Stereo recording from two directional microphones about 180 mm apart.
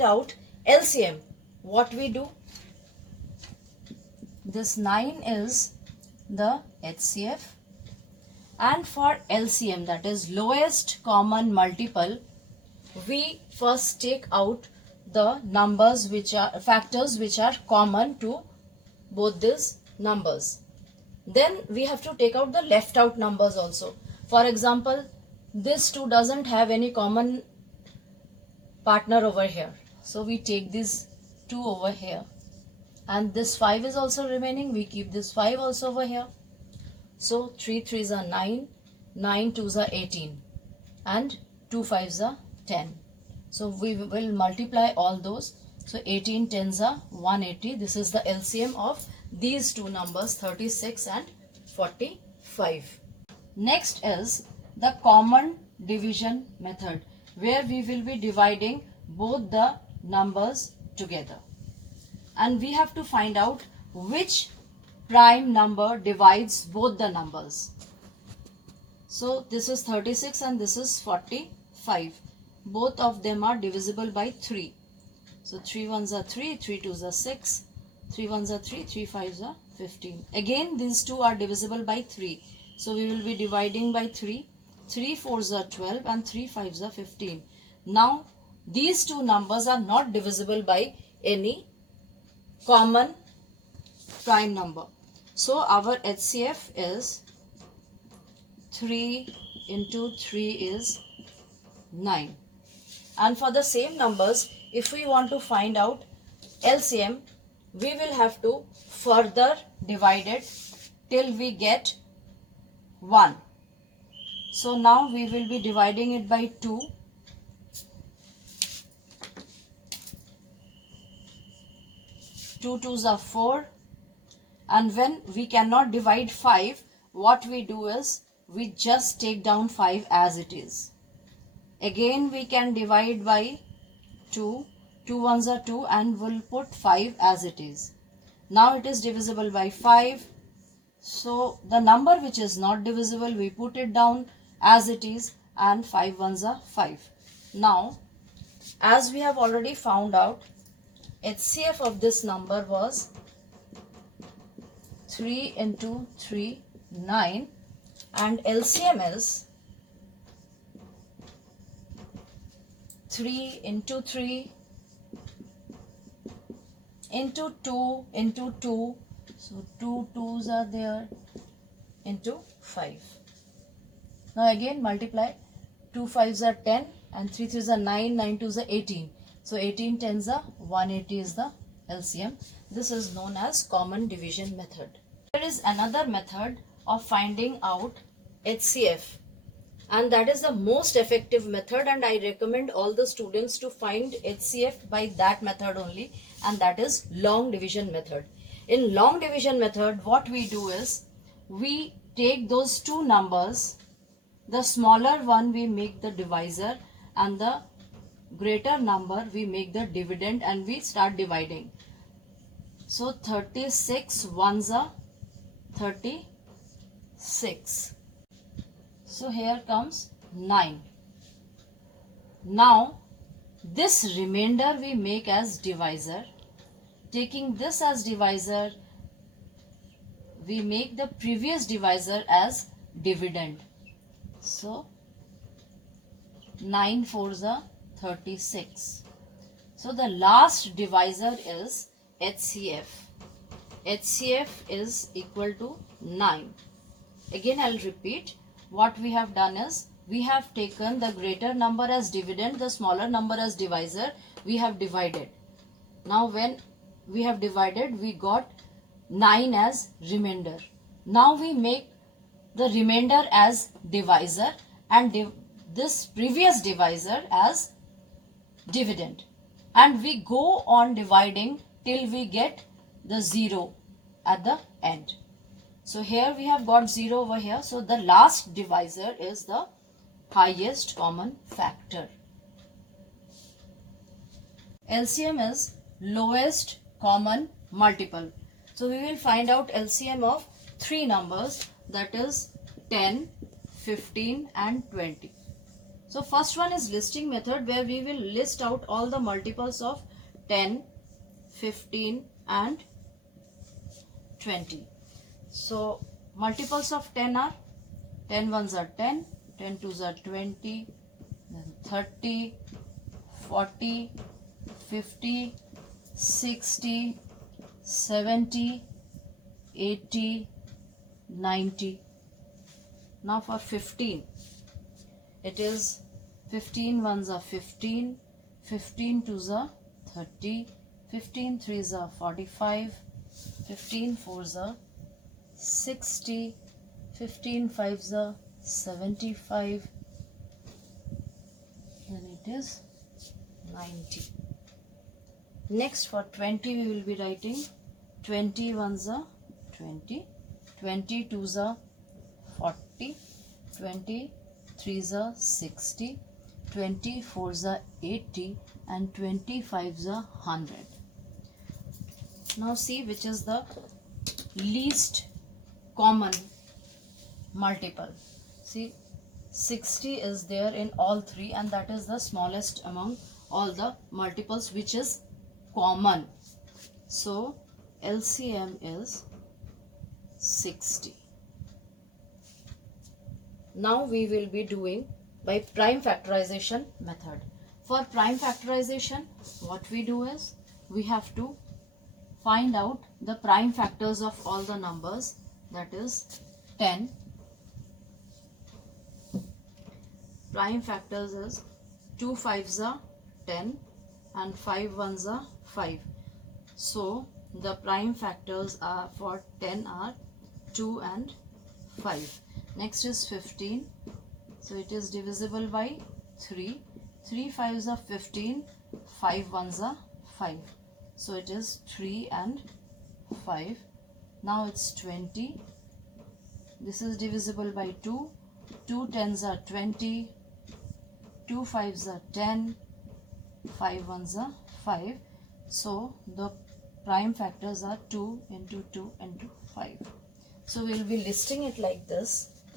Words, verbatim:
out L C M. What we do? This nine is the H C F, and for L C M, that is lowest common multiple, we first take out the numbers which are factors which are common to both these numbers. Then we have to take out the left out numbers also. For example, this two doesn't have any common partner over here, so we take this two over here, and this five is also remaining, we keep this five also over here. So three threes are nine, nine twos are eighteen, and two fives are ten. So we will multiply all those. So eighteen tens are one hundred eighty. This is the L C M of these two numbers, thirty-six and forty-five. Next is the common division method, where we will be dividing both the numbers together. And we have to find out which prime number divides both the numbers. So this is thirty-six and this is forty-five. Both of them are divisible by three. So three ones are three, three twos are six, three ones are three, three fives are fifteen. Again, these two are divisible by three. So we will be dividing by three. three fours are twelve and three fives are fifteen. Now, these two numbers are not divisible by any common prime number. So our H C F is three into three is nine. And for the same numbers, if we want to find out L C M, we will have to further divide it till we get one. So now we will be dividing it by two. two twos are four. And when we cannot divide five, what we do is we just take down five as it is. Again, we can divide by two. two ones are two, and we'll put five as it is. Now it is divisible by five. So the number which is not divisible, we put it down as it is, and five ones are five. Now, as we have already found out, H C F of this number was three into three, nine, and L C M is three into three into two into two, so two twos are there, into five. Now again multiply, two fives are ten and three threes are nine, nine twos are eighteen. So eighteen tens are one hundred eighty is the L C M. This is known as common division method. There is another method of finding out H C F, and that is the most effective method, and I recommend all the students to find H C F by that method only, and that is long division method. In long division method, what we do is we take those two numbers, the smaller one we make the divisor and the greater number we make the dividend, and we start dividing. So thirty-six ones are thirty-six. So here comes nine. Now this remainder we make as divisor. Taking this as divisor, we make the previous divisor as dividend. So nine fours are thirty-six. So the last divisor is H C F. H C F is equal to nine. Again I'll repeat. What we have done is, we have taken the greater number as dividend, the smaller number as divisor. We have divided. Now when we have divided, we got nine as remainder. Now we make the remainder as divisor and div this previous divisor as dividend. And we go on dividing till we get the zero at the end. So here we have got zero over here. So the last divisor is the highest common factor. L C M is lowest common multiple. So we will find out L C M of three numbers, that is ten, fifteen and twenty. So first one is listing method, where we will list out all the multiples of ten, fifteen and twenty. So multiples of ten are ten ones are ten, ten twos are twenty, then thirty, forty, fifty, sixty, seventy, eighty, ninety. Now for fifteen, it is fifteen ones are fifteen, fifteen twos are thirty, fifteen threes are forty-five, fifteen fours are sixty, fifteen fives are seventy-five, then it is ninety. Next for twenty we will be writing twenty ones are twenty, twenty twos are forty, twenty threes are sixty, twenty fours are eighty and twenty fives are one hundred. Now see which is the least common multiple. See, sixty is there in all three, and that is the smallest among all the multiples which is common. So L C M is sixty. Now we will be doing by prime factorization method. For prime factorization, what we do is, we have to find out the prime factors of all the numbers, that is ten. Prime factors is two fives are ten and five ones are five. So the prime factors are for ten are two and five. Next is fifteen. So it is divisible by three. three fives are fifteen, five ones are five. So it is three and five. Now it's twenty. This is divisible by two. two tens are twenty. two fives are ten. five ones are five. So the prime factors are two into two into five. So we will be listing it like this.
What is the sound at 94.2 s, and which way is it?
A woman's voice, 20° left (ahead or behind).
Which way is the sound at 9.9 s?
5° left (ahead or behind).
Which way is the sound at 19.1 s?
35° left (ahead or behind).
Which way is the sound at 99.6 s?
35° left (ahead or behind).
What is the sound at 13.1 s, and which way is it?
Speech, 30° left (ahead or behind).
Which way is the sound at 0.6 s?
45° left (ahead or behind).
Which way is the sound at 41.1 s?
25° left (ahead or behind).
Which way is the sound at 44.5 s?
10° left (ahead or behind).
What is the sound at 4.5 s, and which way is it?
Speech, 5° left (ahead or behind).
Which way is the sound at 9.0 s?
20° left (ahead or behind).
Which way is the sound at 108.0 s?
40° left (ahead or behind).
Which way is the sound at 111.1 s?
40° left (ahead or behind).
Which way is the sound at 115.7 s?
30° left (ahead or behind).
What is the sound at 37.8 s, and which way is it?
Speech, 25° left (ahead or behind).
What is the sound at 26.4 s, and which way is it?
Speech, 30° left (ahead or behind).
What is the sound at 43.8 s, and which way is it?
Speech, 25° left (ahead or behind).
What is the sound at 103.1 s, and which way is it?
A woman's voice, 40° left (ahead or behind).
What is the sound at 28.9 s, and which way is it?
Speech, 30° left (ahead or behind).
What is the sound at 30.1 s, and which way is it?
A woman's voice, 5° left (ahead or behind).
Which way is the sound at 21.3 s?
40° left (ahead or behind).